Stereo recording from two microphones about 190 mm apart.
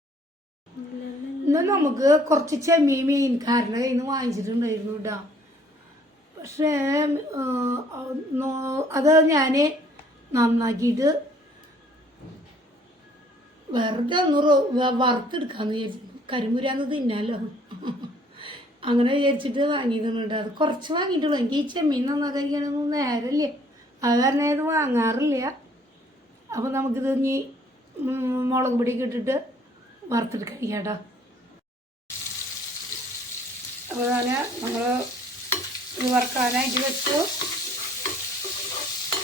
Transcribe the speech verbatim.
ഇന്ന് നമുക്ക് കുറച്ച് ചെമ്മീൻ മീൻകാരുടെ കയ്യിൽ നിന്ന് വാങ്ങിച്ചിട്ടുണ്ടായിരുന്നു കേട്ടോ. പക്ഷേ അത് ഞാൻ നന്നാക്കിയിട്ട് വെറുതെ ഒന്ന് വറുത്തെടുക്കാമെന്ന് വിചാരിച്ചിട്ട്, കരിമുരാന്ന് തിന്നാലോ അങ്ങനെ വിചാരിച്ചിട്ട് വാങ്ങിയിട്ടുണ്ട്. അത് കുറച്ച് വാങ്ങിയിട്ടുള്ളൂ. എനിക്ക് ഈ ചെമ്മീൻ നന്നാക്കാനൊന്നും നേരമില്ലേ, അത് കാരണം ഇത് വാങ്ങാറില്ല. അപ്പോൾ നമുക്കിത് ഇനി മുളക് പൊടിയൊക്കെ ഇട്ടിട്ട് വറുത്തിട്ട് കഴിക്കാം കേട്ടോ. അപ്പോൾ ഞാൻ നമ്മൾ ഇത് വറുക്കാനായിട്ട് വെച്ചു.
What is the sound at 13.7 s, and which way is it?
Speech, 25° right (ahead or behind).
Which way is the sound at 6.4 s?
15° right (ahead or behind).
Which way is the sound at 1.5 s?
15° right (ahead or behind).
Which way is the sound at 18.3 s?
25° right (ahead or behind).